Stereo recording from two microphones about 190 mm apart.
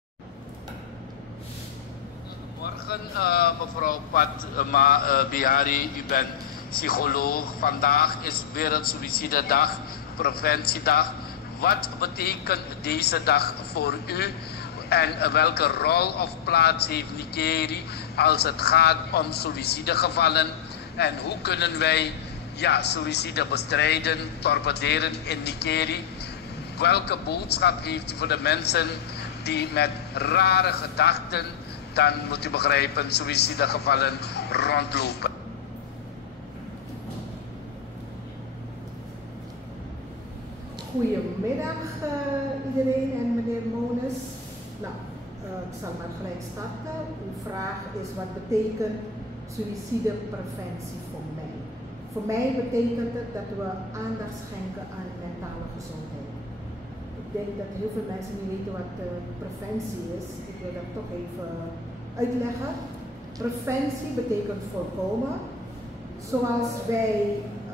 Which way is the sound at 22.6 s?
60° left (ahead or behind).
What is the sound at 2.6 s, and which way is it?
A man's voice, 55° left (ahead or behind).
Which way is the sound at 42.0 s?
15° right (ahead or behind).